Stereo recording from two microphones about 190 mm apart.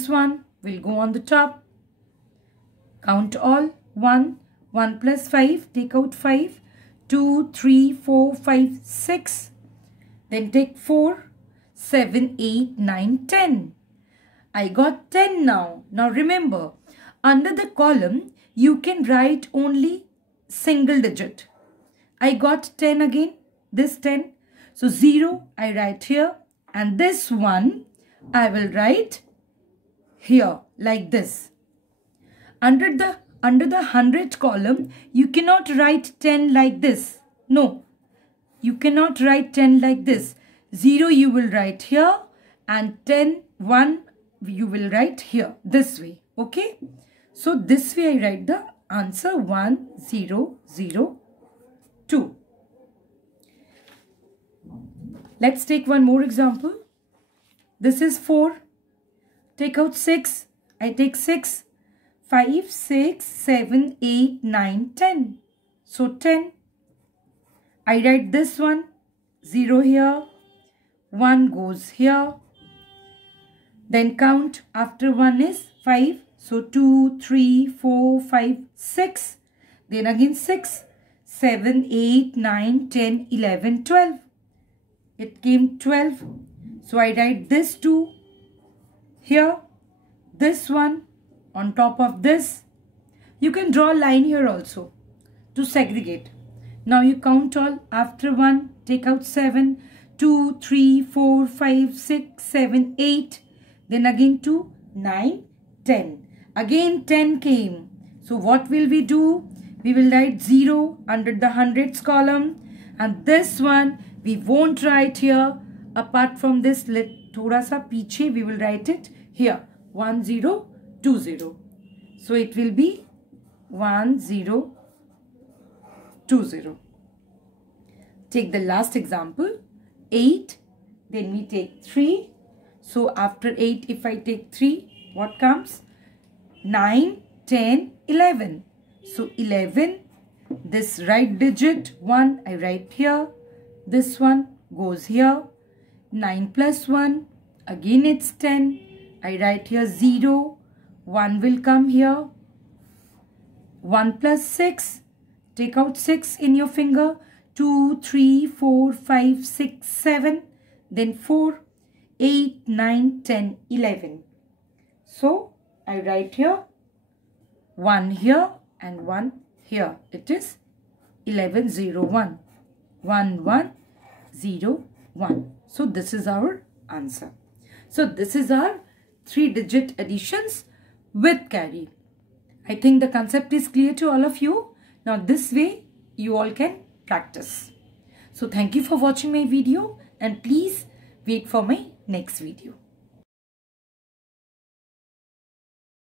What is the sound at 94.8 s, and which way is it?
Speech, 80° right.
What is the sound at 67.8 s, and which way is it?
Speech, 60° right (ahead or behind).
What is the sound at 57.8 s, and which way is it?
A woman's voice, 60° right (ahead or behind).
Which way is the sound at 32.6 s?
60° right (ahead or behind).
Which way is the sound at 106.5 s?
55° right (ahead or behind).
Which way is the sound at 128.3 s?
60° right (ahead or behind).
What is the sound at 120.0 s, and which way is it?
Speech, 55° right (ahead or behind).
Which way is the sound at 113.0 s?
65° right (ahead or behind).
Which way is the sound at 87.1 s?
55° right (ahead or behind).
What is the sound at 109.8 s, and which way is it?
Speech, 60° right (ahead or behind).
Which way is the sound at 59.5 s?
55° right (ahead or behind).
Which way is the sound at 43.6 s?
60° right (ahead or behind).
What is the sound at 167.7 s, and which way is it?
A woman's voice, 60° right (ahead or behind).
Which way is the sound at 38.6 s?
60° right (ahead or behind).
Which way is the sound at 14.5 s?
60° right (ahead or behind).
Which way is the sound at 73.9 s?
60° right (ahead or behind).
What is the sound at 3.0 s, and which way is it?
A woman's voice, 55° right (ahead or behind).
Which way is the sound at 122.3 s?
65° right (ahead or behind).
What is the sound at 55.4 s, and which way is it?
A woman's voice, 60° right (ahead or behind).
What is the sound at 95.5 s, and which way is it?
A woman's voice, 55° right (ahead or behind).